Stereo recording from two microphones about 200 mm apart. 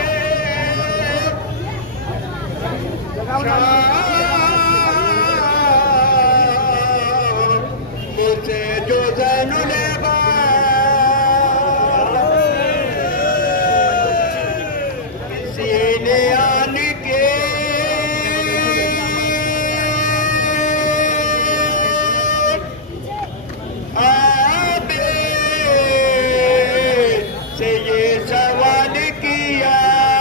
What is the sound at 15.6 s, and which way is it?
Chant, 45° left (ahead or behind).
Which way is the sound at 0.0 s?
45° left (ahead or behind).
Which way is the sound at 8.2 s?
45° left (ahead or behind).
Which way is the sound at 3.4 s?
45° left (ahead or behind).